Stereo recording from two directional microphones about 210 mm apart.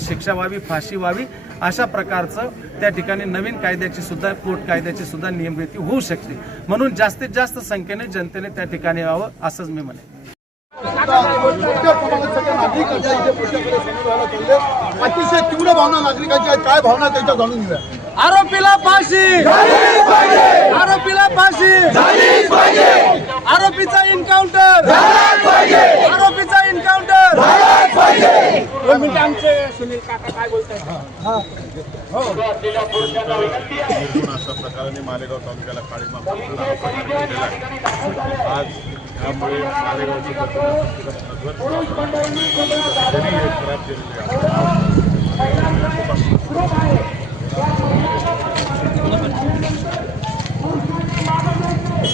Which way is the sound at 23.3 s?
Centre (ahead or behind).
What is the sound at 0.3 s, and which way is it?
A man's voice, 5° left (ahead or behind).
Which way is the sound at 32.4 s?
Centre (ahead or behind).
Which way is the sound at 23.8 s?
20° right (ahead or behind).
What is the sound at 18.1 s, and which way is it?
Speech, 5° right (ahead or behind).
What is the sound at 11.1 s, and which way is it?
Speech, 15° left (ahead or behind).